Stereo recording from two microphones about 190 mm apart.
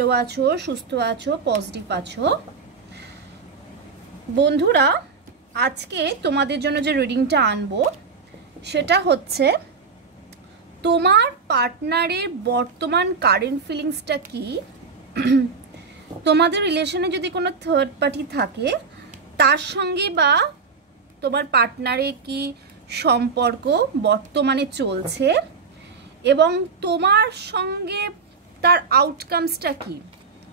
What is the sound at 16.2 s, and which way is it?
A woman's voice, 65° right (ahead or behind).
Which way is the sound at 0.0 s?
60° right (ahead or behind).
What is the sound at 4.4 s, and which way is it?
A woman's voice, 65° right (ahead or behind).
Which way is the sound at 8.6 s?
60° right (ahead or behind).